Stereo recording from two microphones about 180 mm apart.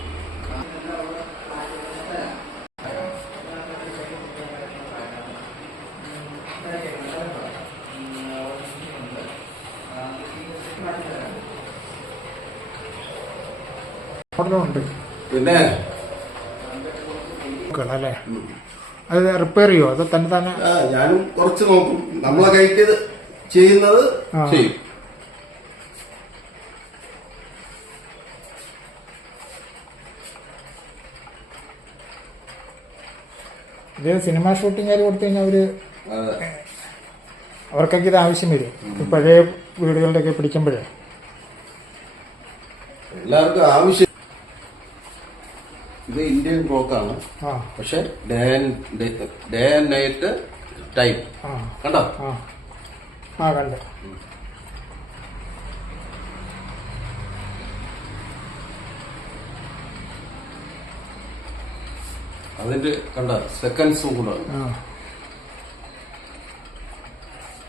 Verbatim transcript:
പിന്നെ അല്ലേ അത് റിപ്പയർ ചെയ്യോ അതോ തന്നെ തന്നെ? ഞാനും കുറച്ച് നോക്കും. നമ്മളെ കൈക്ക് ചെയ്യുന്നത് ചെയ്യും. ഇത് സിനിമ ഷൂട്ടിംഗ് ആര് കൊടുത്തു കഴിഞ്ഞാൽ അവര് അവർക്കൊക്കെ ഇത് ആവശ്യം വരും. പഴയ വീടുകളുടെ ഒക്കെ പിടിക്കുമ്പോഴേ എല്ലാവർക്കും ആവശ്യം. ഇത് ഇന്ത്യൻ ക്ലോക്കാണ്, പക്ഷെ day day and night time കണ്ടോ? ആ കണ്ടോ. അതിന്റെ കണ്ട സെക്കൻഡ്സും കൂടെ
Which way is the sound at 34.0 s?
10° left (ahead or behind).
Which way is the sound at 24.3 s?
15° left (ahead or behind).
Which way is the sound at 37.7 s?
15° left (ahead or behind).